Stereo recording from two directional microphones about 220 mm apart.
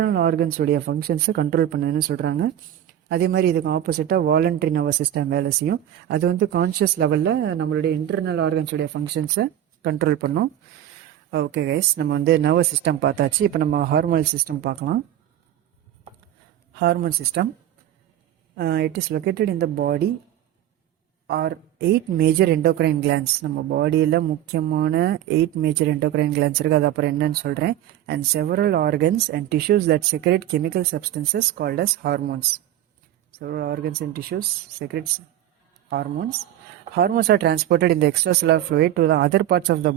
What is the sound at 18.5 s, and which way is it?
Speech, 45° right (ahead or behind).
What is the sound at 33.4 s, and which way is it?
Speech, 45° right (ahead or behind).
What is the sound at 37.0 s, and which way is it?
Speech, 45° right (ahead or behind).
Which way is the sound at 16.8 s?
45° right (ahead or behind).